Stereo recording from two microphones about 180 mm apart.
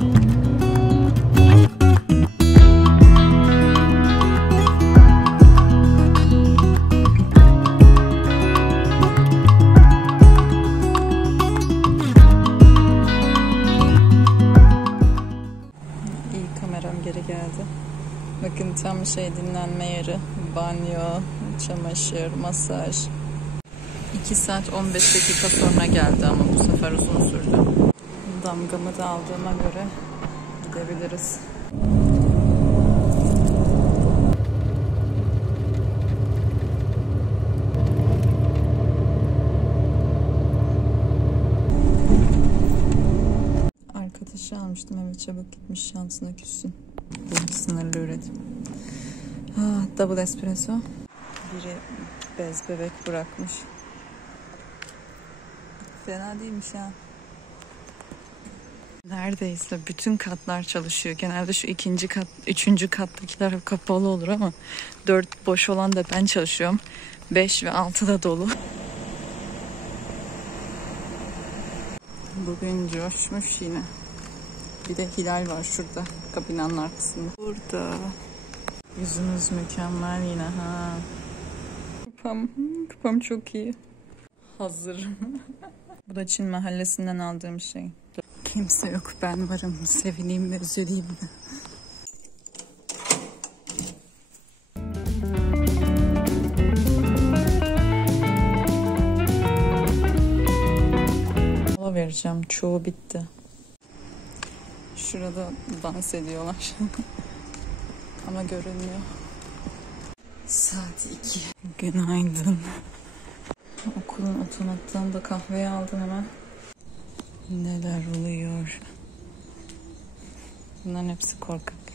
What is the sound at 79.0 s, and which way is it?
Speech, 5° left (ahead or behind).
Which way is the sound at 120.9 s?
10° left (ahead or behind).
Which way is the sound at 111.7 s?
5° left (ahead or behind).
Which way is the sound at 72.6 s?
10° left (ahead or behind).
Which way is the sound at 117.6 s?
20° left (ahead or behind).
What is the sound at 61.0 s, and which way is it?
Speech, 15° left (ahead or behind).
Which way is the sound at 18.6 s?
5° left (ahead or behind).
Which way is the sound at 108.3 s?
5° left (ahead or behind).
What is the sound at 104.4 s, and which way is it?
Cricket, 5° left (ahead or behind).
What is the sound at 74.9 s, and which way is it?
Speech, 15° left (ahead or behind).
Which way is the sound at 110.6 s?
20° left (ahead or behind).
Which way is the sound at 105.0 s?
Centre (ahead or behind).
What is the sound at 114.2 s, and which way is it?
A woman's voice, 10° left (ahead or behind).